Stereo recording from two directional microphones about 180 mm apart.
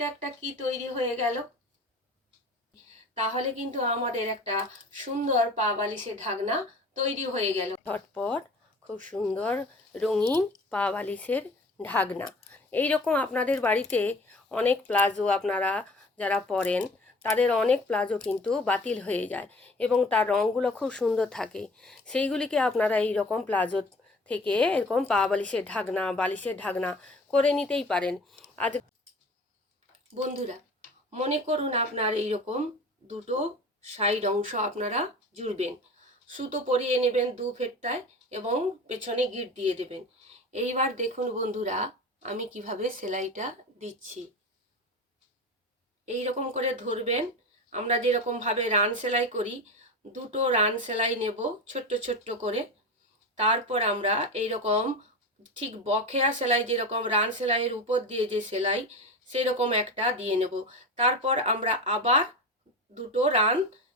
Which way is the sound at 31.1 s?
35° right (ahead or behind).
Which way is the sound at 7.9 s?
10° left (ahead or behind).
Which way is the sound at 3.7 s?
40° right (ahead or behind).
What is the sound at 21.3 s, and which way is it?
A woman's voice, 5° left (ahead or behind).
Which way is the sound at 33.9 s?
35° right (ahead or behind).